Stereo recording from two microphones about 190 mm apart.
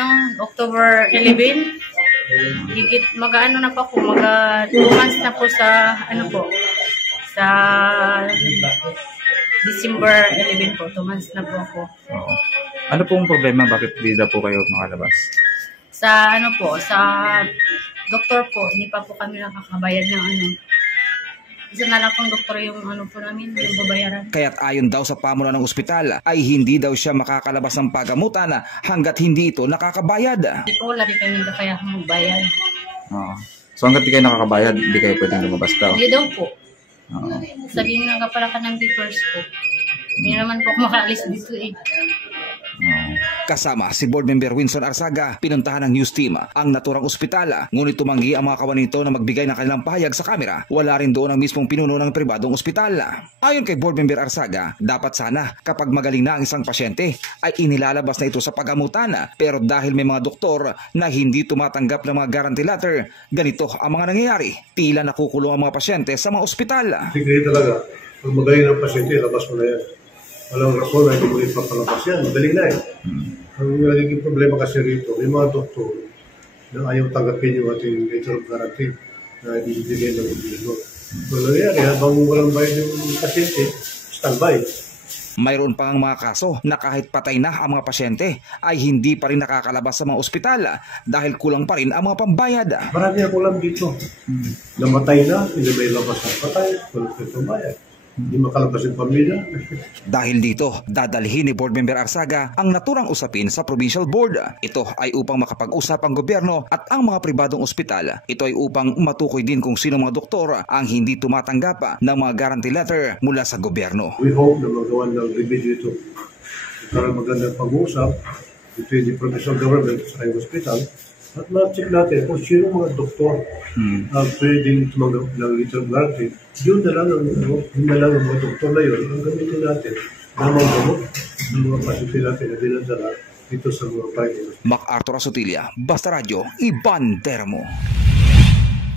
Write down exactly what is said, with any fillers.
October eleventh. Higit mag-ano na po ako, mag two months na po sa ano po sa December eleventh po, two months na po ako. Oo. Ano pong problema, bakit visa po kayo makalabas? Sa ano po, sa doktor po, hindi pa po kami nakakabayad ng ano. Isa na lang pong doktor yung ano po namin, yung babayaran. Kaya't ayon daw sa pamunuan ng ospital, ay hindi daw siya makakalabas ng pagamutan hanggat hindi ito nakakabayad. Hindi po, wala rin kayo nila kaya magbayad. Oo. So hanggat di kayo nakakabayad, hindi kayo pwedeng lumabas daw? Hindi daw po. Oo. Sabihin nga pala ka ng papers po. Hindi naman po makaalis dito eh. Kasama si board member Winson Arsaga, pinuntahan ng news team ang naturang ospital, ngunit tumanggi ang mga kawan nito na magbigay ng kanilang pahayag sa kamera. Wala rin doon ang mismong pinuno ng pribadong ospital. Ayon kay board member Arsaga, dapat sana kapag magaling na ang isang pasyente ay inilalabas na ito sa pagamutan, pero dahil may mga doktor na hindi tumatanggap ng mga guarantee letter, ganito ang mga nangyayari. Tila nakukulong ang mga pasyente sa mga ospital. Sige talaga, pag magaling ang pasyente, labas mo na yan. Walang rason na hindi mo rin papalabas yan. Magaling na eh. Hmm. Ang nagiging problema kasi rito, may mga doktor na ayaw tanggapin yung ating letter of guarantee na ibibigay ng gobyerno. So nangyari, habang walang bayad yung pasyente, standby. Mayroon pang mga kaso na kahit patay na ang mga pasyente ay hindi pa rin nakakalabas sa mga ospital dahil kulang pa rin ang mga pambayad. Marami ang kulang dito. Hmm. Namatay na, hindi may labas na patay, walang pambayad. Hindi makalabas yung pamilya. Dahil dito, dadalhin ni board member Arsaga ang naturang usapin sa provincial board. Ito ay upang makapag-usap ang gobyerno at ang mga pribadong ospital. Ito ay upang matukoy din kung sino mga doktor ang hindi tumatanggap ng mga guarantee letter mula sa gobyerno. We hope na magawan ng remedyo ito para magandang pag-uusap between the provincial government sa yung hospital at ma-check natin kung sino mga doktor hmm. uh, pwedeng tumanggap ng letter of guarantee. Yun na lang ang, yun na lang ang mga doktor na yun ang gamitin natin na mga gamot ng mga pasyente natin na dinadala dito sa mga private. MacArthur Asotilia, Basta Radio, Iban Termo.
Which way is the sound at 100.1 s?
45° left (ahead or behind).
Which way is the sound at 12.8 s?
10° right (ahead or behind).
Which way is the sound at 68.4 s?
Centre (ahead or behind).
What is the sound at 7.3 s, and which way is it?
Speech, 5° right (ahead or behind).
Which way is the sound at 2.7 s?
10° right (ahead or behind).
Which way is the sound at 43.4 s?
55° left (ahead or behind).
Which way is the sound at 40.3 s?
5° right (ahead or behind).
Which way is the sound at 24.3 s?
60° left (ahead or behind).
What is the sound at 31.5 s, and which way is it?
A man's voice, centre (ahead or behind).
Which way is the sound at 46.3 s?
65° left (ahead or behind).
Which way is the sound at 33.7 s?
20° left (ahead or behind).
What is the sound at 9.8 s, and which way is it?
Speech, centre (ahead or behind).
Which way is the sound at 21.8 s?
10° right (ahead or behind).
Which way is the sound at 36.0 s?
Centre (ahead or behind).